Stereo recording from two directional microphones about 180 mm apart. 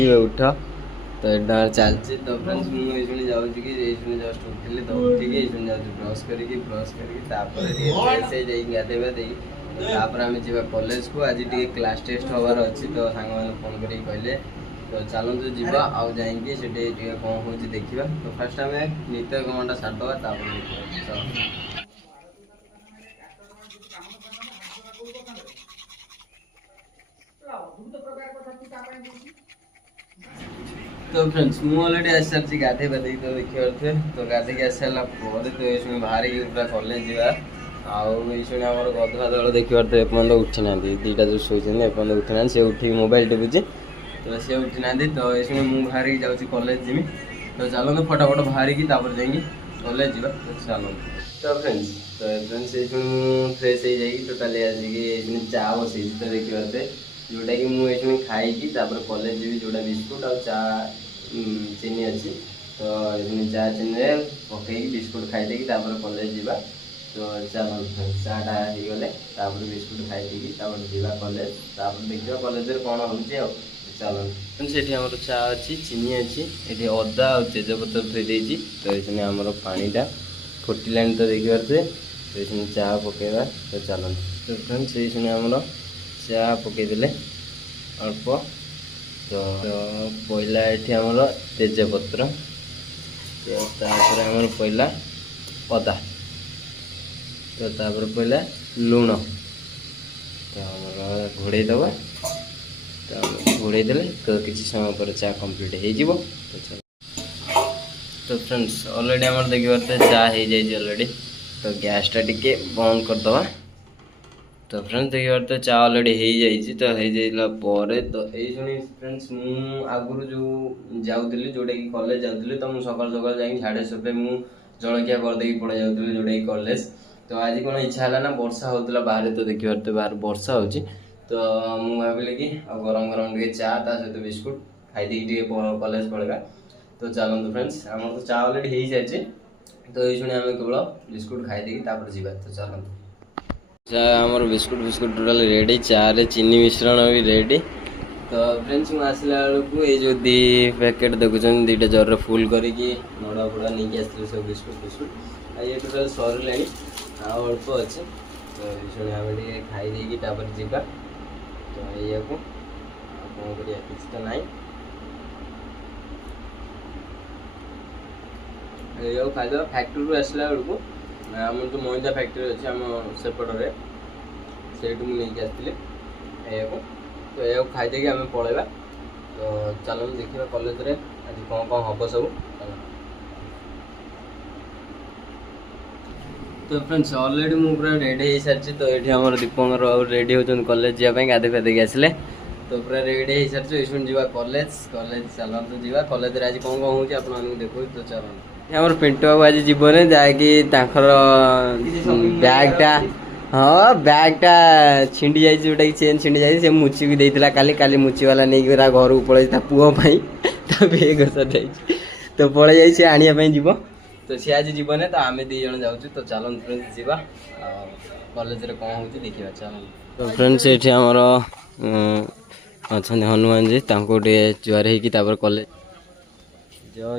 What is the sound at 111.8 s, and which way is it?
Speech, 20° right (ahead or behind).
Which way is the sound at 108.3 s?
Centre (ahead or behind).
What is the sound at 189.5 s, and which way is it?
Speech, 5° left (ahead or behind).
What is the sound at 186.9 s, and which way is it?
A man's voice, 5° right (ahead or behind).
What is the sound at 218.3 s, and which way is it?
A man's voice, 5° right (ahead or behind).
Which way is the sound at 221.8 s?
45° left (ahead or behind).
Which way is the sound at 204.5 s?
15° left (ahead or behind).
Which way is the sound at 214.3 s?
10° right (ahead or behind).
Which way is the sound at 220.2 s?
20° left (ahead or behind).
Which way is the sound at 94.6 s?
30° left (ahead or behind).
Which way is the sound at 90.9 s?
20° left (ahead or behind).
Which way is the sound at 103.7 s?
30° left (ahead or behind).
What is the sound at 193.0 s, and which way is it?
A man's voice, 5° right (ahead or behind).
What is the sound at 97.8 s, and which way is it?
Speech, 25° left (ahead or behind).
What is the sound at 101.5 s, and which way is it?
Speech, 40° left (ahead or behind).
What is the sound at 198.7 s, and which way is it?
Speech, 10° left (ahead or behind).